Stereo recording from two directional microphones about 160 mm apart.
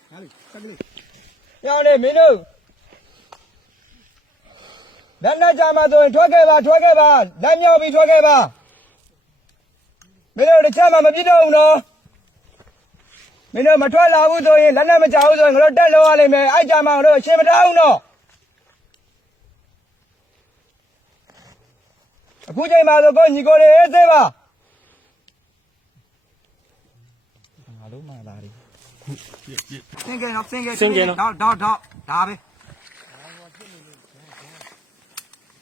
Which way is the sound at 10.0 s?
15° left (ahead or behind).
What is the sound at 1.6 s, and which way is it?
A man's voice, 35° left (ahead or behind).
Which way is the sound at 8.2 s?
25° left (ahead or behind).